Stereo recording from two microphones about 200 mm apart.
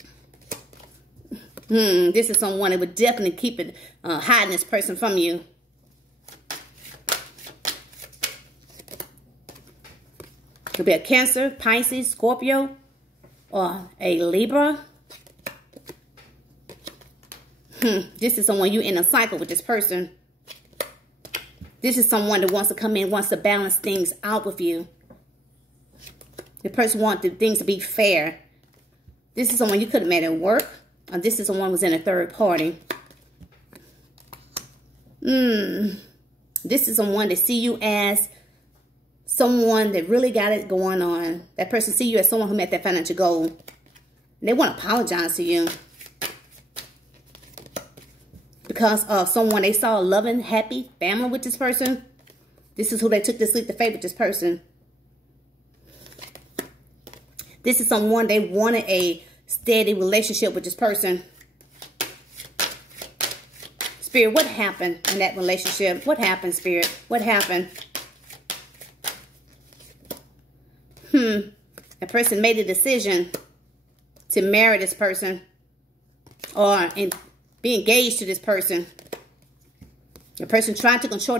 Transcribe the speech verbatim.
Hmm, this is someone that would definitely keep it, uh, hiding this person from you. Could be a Cancer, Pisces, Scorpio, or a Libra. Hmm, this is someone you're in a cycle with this person. This is someone that wants to come in, wants to balance things out with you. The person wants things to be fair. This is someone you could have met at work. Or this is someone who was in a third party. Hmm. This is someone that see you as someone that really got it going on. That person see you as someone who met that financial goal. And they want to apologize to you. Because of someone they saw a loving, happy family with this person. This is who they took this leap of faith with this person. This is someone they wanted a steady relationship with this person. Spirit, what happened in that relationship? What happened, Spirit? What happened? Hmm. A person made a decision to marry this person. Or in, be engaged to this person. The person tried to control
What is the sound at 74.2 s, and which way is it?
Speech, centre (ahead or behind).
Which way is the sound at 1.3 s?
5° right (ahead or behind).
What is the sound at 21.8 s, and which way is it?
Speech, centre (ahead or behind).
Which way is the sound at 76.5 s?
Centre (ahead or behind).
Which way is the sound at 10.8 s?
Centre (ahead or behind).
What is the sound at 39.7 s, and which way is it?
Speech, 5° right (ahead or behind).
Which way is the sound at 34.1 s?
30° right (ahead or behind).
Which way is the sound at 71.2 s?
5° right (ahead or behind).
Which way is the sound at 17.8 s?
5° right (ahead or behind).